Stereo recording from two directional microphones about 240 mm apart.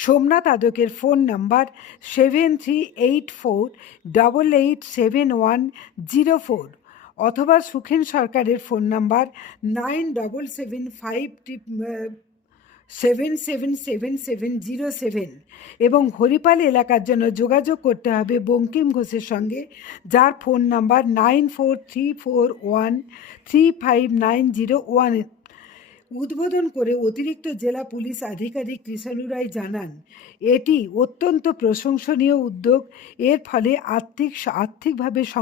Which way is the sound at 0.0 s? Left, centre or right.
Left.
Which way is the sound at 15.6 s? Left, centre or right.
Left.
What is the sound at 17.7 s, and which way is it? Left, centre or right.
Speech, left.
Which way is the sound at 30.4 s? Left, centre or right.
Left.